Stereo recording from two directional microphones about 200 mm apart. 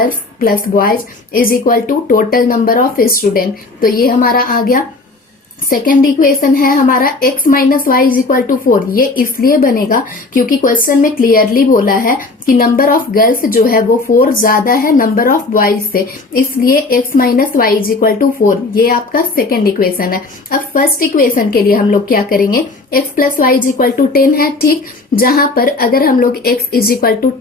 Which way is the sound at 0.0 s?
45° left (ahead or behind).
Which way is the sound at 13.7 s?
45° left (ahead or behind).